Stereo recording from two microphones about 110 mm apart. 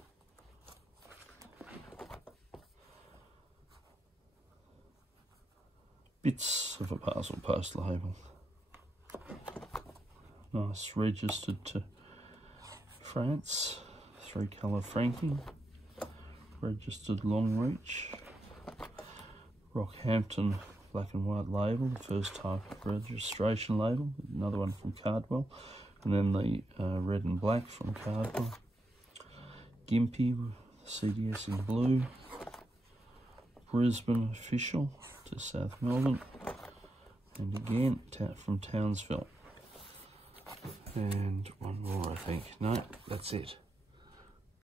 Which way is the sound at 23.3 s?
80° right.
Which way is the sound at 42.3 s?
70° right (ahead or behind).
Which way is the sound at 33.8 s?
90° right.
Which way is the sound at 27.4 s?
85° right.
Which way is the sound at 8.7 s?
20° right (ahead or behind).